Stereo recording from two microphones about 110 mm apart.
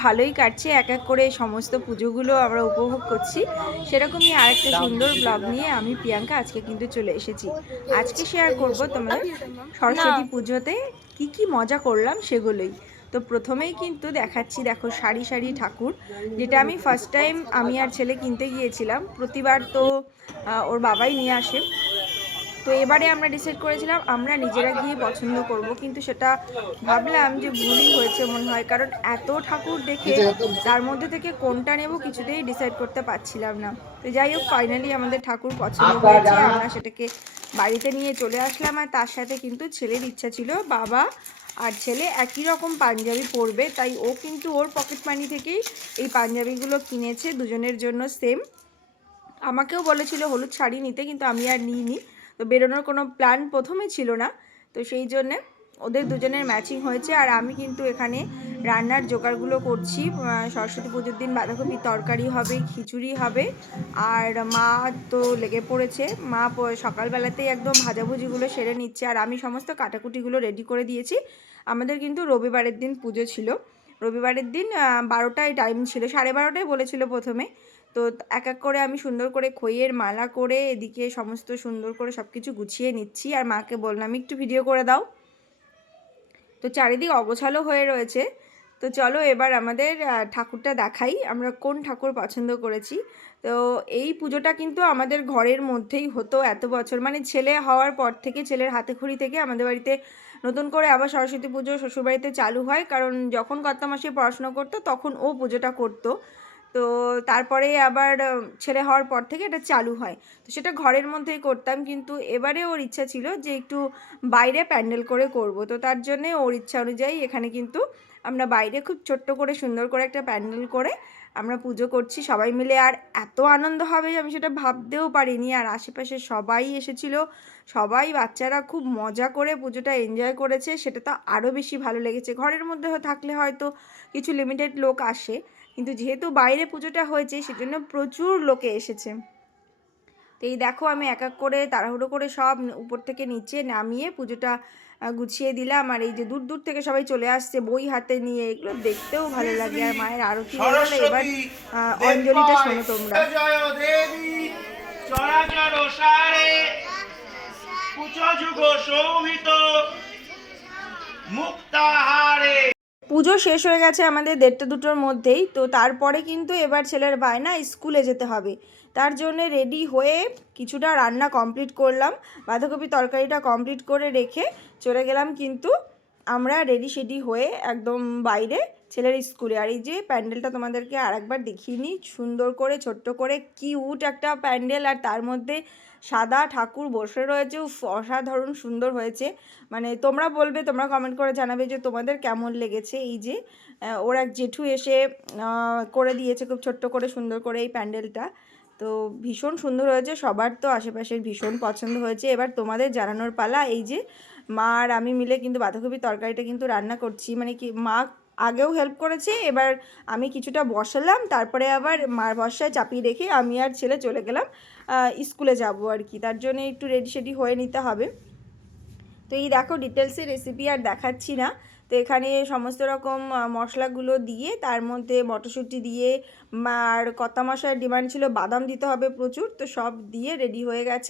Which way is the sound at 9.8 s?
30° left (ahead or behind).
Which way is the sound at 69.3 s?
25° left (ahead or behind).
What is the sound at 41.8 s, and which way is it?
A woman's voice, 30° left (ahead or behind).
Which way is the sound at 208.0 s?
25° left (ahead or behind).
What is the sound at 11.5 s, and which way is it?
Speech, 40° left (ahead or behind).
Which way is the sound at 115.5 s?
35° left (ahead or behind).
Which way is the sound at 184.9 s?
5° left (ahead or behind).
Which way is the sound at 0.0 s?
30° left (ahead or behind).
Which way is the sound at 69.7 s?
35° left (ahead or behind).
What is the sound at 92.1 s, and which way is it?
Speech, 50° left (ahead or behind).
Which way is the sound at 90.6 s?
35° left (ahead or behind).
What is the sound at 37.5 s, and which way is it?
Speech, 45° left (ahead or behind).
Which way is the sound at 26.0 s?
30° left (ahead or behind).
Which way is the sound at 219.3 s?
30° left (ahead or behind).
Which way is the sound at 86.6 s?
35° left (ahead or behind).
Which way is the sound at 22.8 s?
40° left (ahead or behind).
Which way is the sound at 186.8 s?
5° left (ahead or behind).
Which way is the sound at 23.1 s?
40° left (ahead or behind).